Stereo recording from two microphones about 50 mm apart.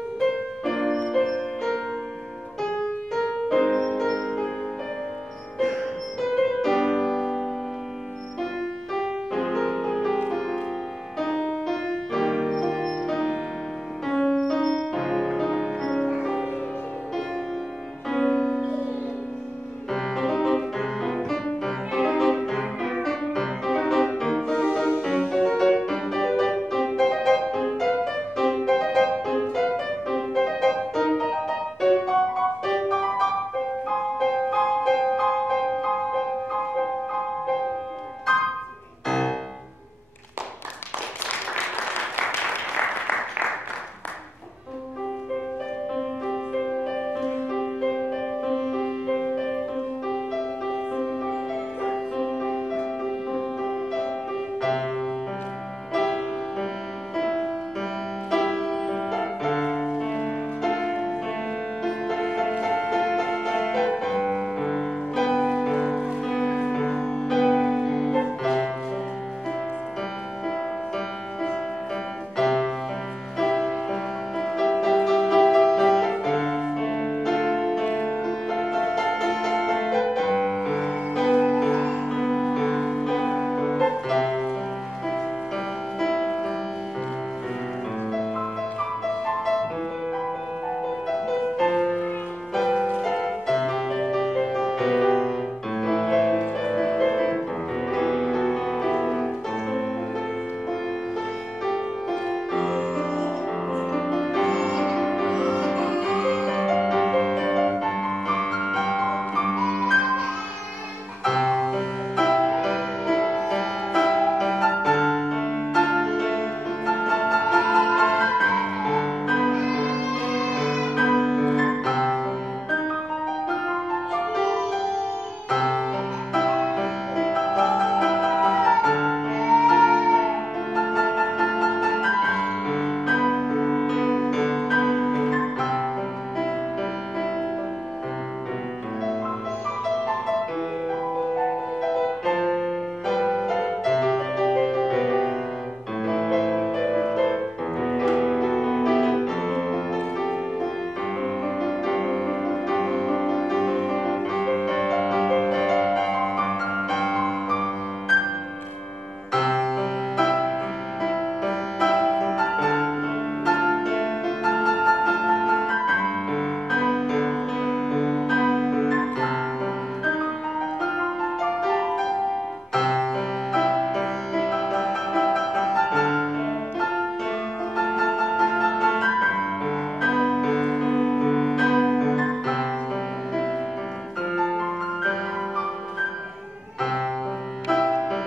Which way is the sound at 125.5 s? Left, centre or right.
Centre.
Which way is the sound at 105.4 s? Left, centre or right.
Centre.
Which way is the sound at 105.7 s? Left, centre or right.
Centre.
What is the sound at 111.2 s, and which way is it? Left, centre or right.
Music, centre.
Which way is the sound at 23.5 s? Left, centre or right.
Centre.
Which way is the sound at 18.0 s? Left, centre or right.
Centre.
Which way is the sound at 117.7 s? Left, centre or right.
Centre.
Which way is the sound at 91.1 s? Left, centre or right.
Centre.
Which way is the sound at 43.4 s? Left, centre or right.
Left.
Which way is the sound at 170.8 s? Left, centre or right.
Centre.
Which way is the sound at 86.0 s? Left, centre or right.
Centre.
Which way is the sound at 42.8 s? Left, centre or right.
Left.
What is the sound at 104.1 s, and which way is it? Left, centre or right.
Music, centre.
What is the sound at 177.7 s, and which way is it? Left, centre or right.
Music, centre.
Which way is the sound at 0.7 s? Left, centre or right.
Centre.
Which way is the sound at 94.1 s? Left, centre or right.
Centre.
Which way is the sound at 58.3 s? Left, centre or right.
Centre.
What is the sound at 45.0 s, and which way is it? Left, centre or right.
Music, centre.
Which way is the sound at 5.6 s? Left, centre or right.
Centre.